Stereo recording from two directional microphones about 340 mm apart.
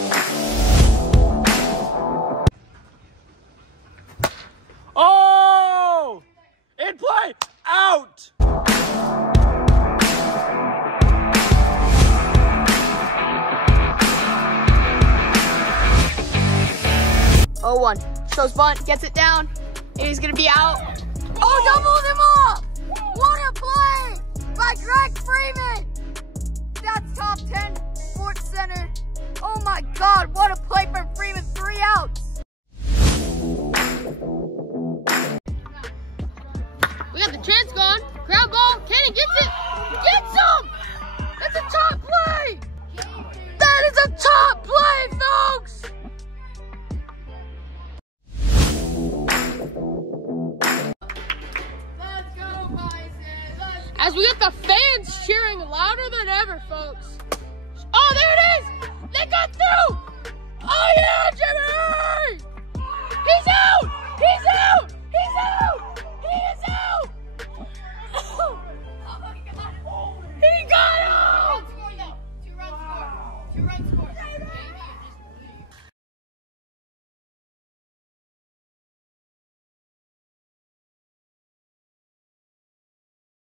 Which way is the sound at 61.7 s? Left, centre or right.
Centre.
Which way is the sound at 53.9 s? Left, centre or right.
Centre.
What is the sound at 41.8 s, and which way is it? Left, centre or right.
Music, centre.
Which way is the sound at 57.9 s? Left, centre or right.
Centre.